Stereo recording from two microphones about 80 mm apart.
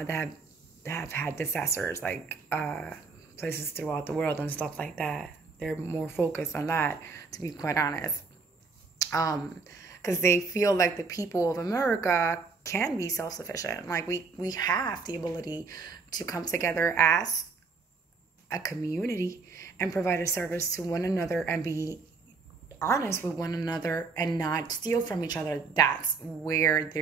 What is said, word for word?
that have, that have had disasters, like uh, places throughout the world and stuff like that. They're more focused on that, to be quite honest. Um, because they feel like the people of America can be self-sufficient. Like we, we have the ability to come together as a community and provide a service to one another and be honest with one another and not steal from each other. That's where they're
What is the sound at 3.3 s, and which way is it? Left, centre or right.
A woman's voice, left.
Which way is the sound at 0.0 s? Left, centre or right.
Left.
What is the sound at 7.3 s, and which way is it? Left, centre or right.
Speech, left.